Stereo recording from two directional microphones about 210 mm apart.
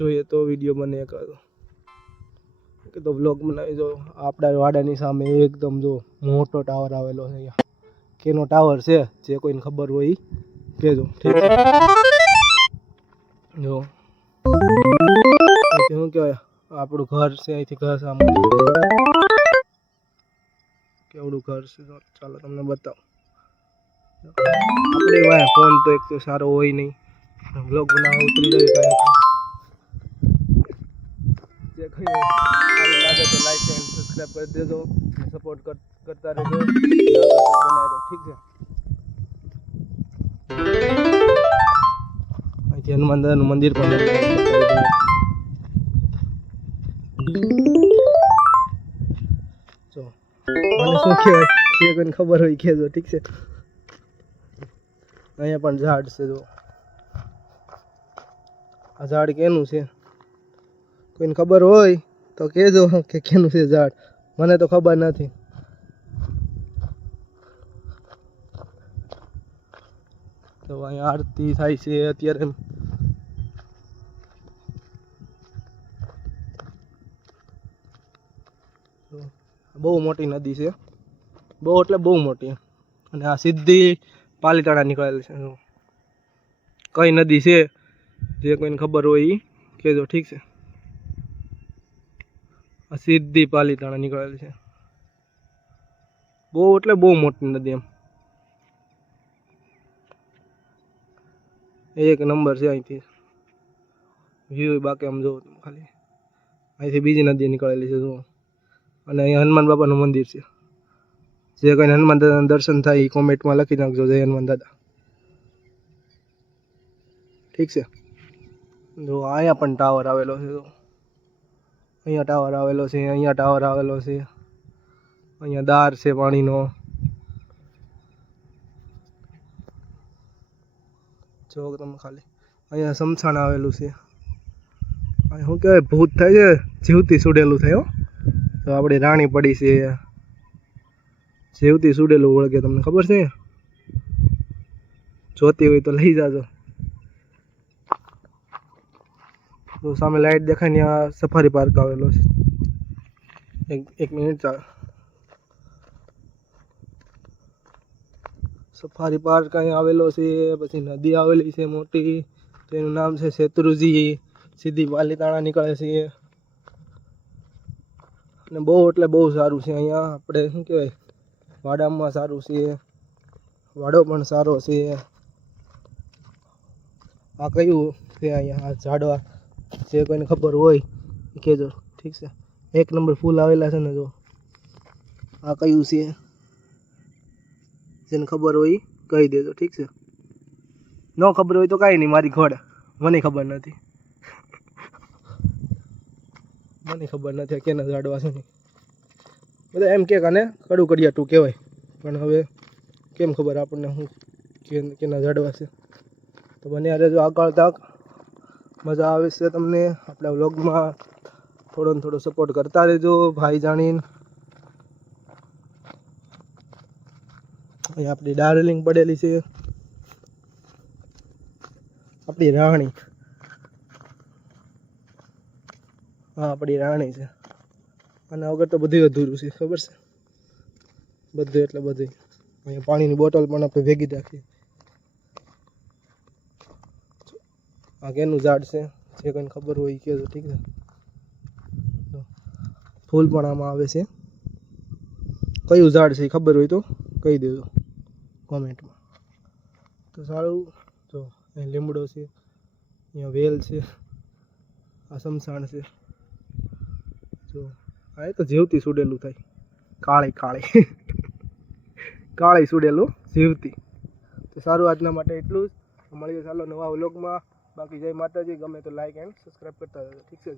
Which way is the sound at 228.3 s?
5° right (ahead or behind).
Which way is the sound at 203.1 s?
Centre (ahead or behind).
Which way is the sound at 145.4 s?
Centre (ahead or behind).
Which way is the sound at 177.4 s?
5° right (ahead or behind).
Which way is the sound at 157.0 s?
10° right (ahead or behind).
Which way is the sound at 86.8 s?
Centre (ahead or behind).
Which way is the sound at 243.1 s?
5° left (ahead or behind).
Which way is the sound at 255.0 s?
5° right (ahead or behind).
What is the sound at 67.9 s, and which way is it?
Biting, 10° right (ahead or behind).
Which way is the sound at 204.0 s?
15° right (ahead or behind).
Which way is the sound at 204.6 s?
5° right (ahead or behind).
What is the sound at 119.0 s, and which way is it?
Speech, centre (ahead or behind).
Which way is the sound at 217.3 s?
15° right (ahead or behind).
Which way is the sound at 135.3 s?
Centre (ahead or behind).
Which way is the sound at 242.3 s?
20° right (ahead or behind).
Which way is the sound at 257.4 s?
5° left (ahead or behind).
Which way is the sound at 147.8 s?
10° right (ahead or behind).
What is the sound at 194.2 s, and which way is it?
Dog, 5° right (ahead or behind).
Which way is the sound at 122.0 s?
5° right (ahead or behind).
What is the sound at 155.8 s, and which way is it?
Walk, 10° right (ahead or behind).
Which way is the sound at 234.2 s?
10° right (ahead or behind).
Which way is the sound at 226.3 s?
5° right (ahead or behind).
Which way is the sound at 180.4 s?
10° left (ahead or behind).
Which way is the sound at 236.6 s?
15° right (ahead or behind).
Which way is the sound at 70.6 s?
15° right (ahead or behind).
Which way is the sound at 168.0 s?
10° right (ahead or behind).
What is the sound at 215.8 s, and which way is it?
Horse, 15° right (ahead or behind).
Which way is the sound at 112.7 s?
Centre (ahead or behind).